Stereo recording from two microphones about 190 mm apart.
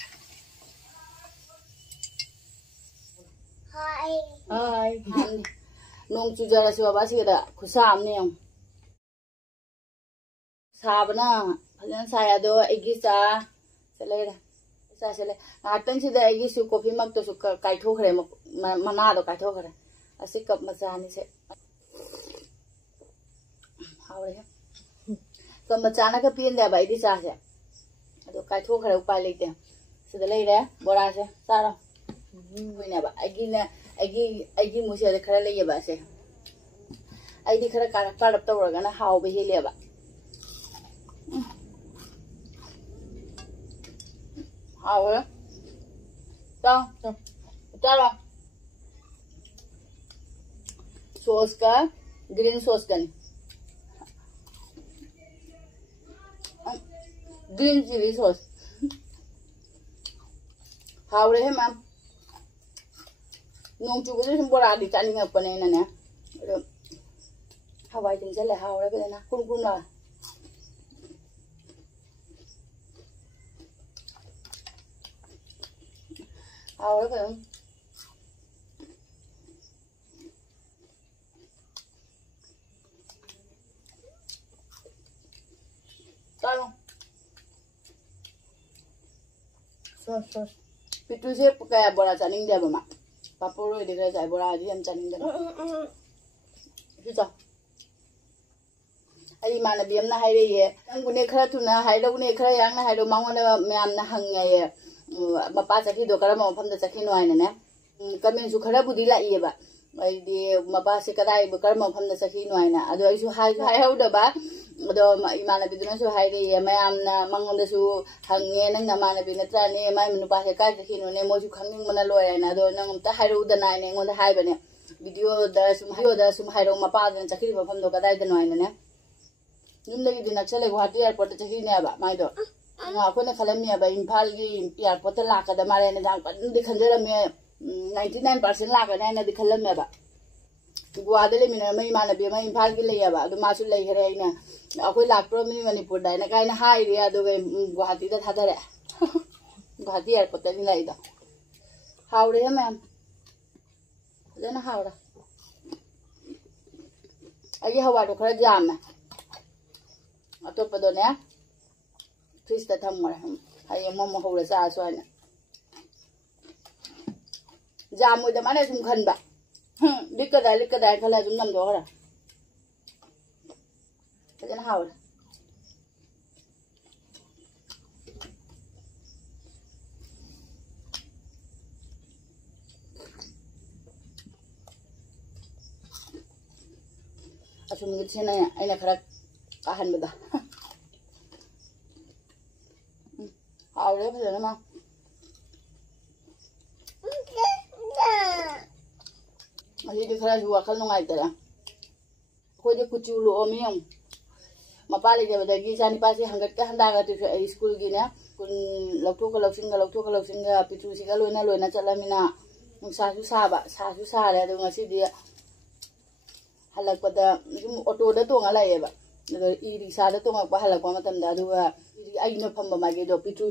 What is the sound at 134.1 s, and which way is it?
Speech, 20° left (ahead or behind).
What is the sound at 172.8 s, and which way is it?
Tick-tock, 15° right (ahead or behind).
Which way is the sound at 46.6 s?
10° left (ahead or behind).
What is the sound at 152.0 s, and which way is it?
Speech, 15° left (ahead or behind).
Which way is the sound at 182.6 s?
20° left (ahead or behind).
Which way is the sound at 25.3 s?
15° left (ahead or behind).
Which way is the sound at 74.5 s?
15° left (ahead or behind).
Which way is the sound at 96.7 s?
10° left (ahead or behind).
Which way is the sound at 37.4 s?
15° left (ahead or behind).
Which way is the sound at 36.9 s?
15° left (ahead or behind).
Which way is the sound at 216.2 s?
15° left (ahead or behind).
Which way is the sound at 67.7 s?
10° left (ahead or behind).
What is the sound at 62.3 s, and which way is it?
Tick-tock, 15° left (ahead or behind).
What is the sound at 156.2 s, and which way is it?
Pig, 10° left (ahead or behind).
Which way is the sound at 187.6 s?
15° left (ahead or behind).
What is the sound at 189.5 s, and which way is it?
Chewing, 15° left (ahead or behind).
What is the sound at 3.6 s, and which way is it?
Child singing, centre (ahead or behind).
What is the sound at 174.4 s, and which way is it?
A woman's voice, 15° left (ahead or behind).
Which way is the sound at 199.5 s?
15° left (ahead or behind).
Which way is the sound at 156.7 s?
15° left (ahead or behind).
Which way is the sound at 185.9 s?
15° left (ahead or behind).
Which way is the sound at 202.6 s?
15° left (ahead or behind).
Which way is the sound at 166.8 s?
15° left (ahead or behind).